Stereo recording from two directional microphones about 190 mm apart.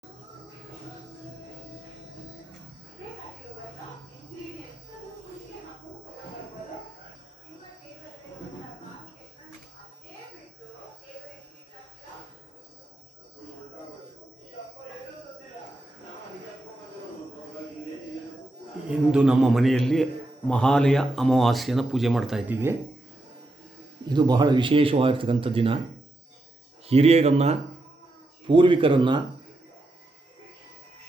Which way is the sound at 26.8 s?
35° right (ahead or behind).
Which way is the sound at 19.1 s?
5° right (ahead or behind).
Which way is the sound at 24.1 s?
20° right (ahead or behind).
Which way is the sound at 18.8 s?
5° right (ahead or behind).